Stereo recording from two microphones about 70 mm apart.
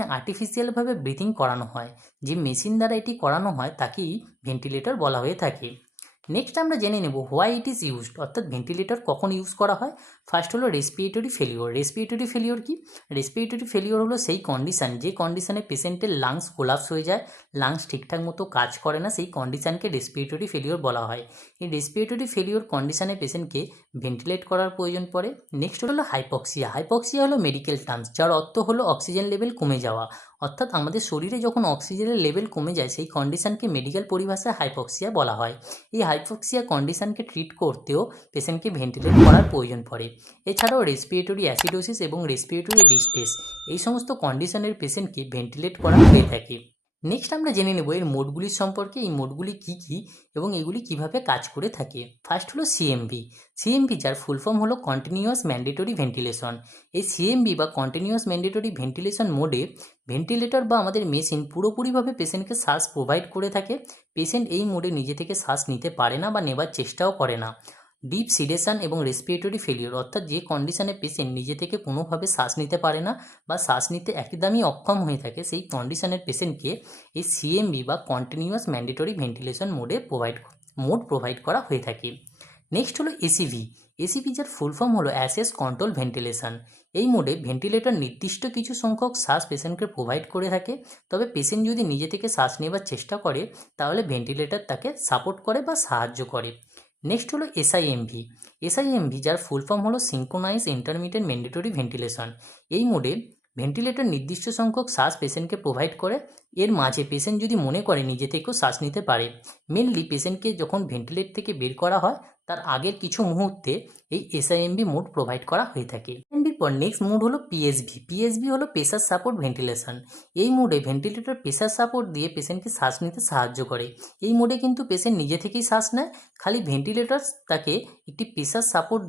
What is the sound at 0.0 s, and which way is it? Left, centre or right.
Speech, left.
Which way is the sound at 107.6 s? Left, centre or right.
Left.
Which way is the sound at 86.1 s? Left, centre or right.
Left.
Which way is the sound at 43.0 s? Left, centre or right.
Left.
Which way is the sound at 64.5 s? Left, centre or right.
Left.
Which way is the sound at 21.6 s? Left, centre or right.
Left.